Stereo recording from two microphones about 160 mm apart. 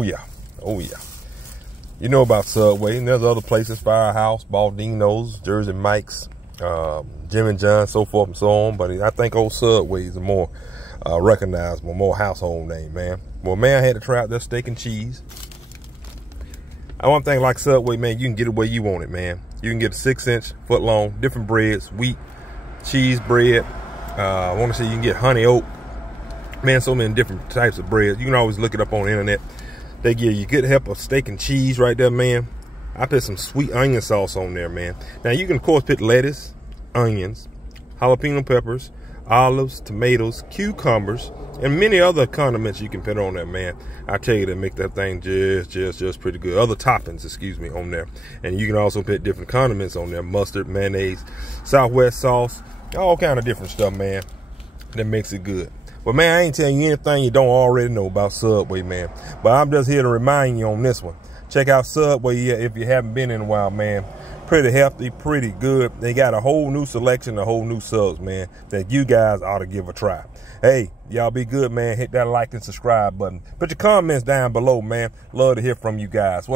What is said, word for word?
Oh yeah, oh yeah. You know about Subway, and there's other places, Firehouse, Baldino's, Jersey Mike's, um, Jim and John, so forth and so on. But I think old Subway is a more uh, recognizable, more household name, man. Well, man, I had to try out their steak and cheese. I one thing like Subway, man, you can get it where you want it, man. You can get a six inch, foot long, different breads, wheat, cheese bread. Uh, I want to say you can get honey oat. Man, so many different types of bread. You can always look it up on the internet. They give you good help of steak and cheese right there, man. I put some sweet onion sauce on there, man. Now, you can, of course, put lettuce, onions, jalapeno peppers, olives, tomatoes, cucumbers, and many other condiments you can put on there, man. I tell you, they make that thing just, just, just pretty good. Other toppings, excuse me, on there. And you can also put different condiments on there. Mustard, mayonnaise, Southwest sauce, all kind of different stuff, man, that makes it good. But, man, I ain't telling you anything you don't already know about Subway, man. But I'm just here to remind you on this one. Check out Subway if you haven't been in a while, man. Pretty healthy, pretty good. They got a whole new selection, a whole new subs, man, that you guys ought to give a try. Hey, y'all be good, man. Hit that like and subscribe button. Put your comments down below, man. Love to hear from you guys.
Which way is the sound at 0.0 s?
10° right (ahead or behind).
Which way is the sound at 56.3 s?
20° right (ahead or behind).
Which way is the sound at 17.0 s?
10° left (ahead or behind).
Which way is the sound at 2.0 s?
10° right (ahead or behind).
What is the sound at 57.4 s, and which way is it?
A man's voice, 15° right (ahead or behind).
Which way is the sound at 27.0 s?
10° right (ahead or behind).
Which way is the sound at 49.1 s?
5° right (ahead or behind).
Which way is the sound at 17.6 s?
10° right (ahead or behind).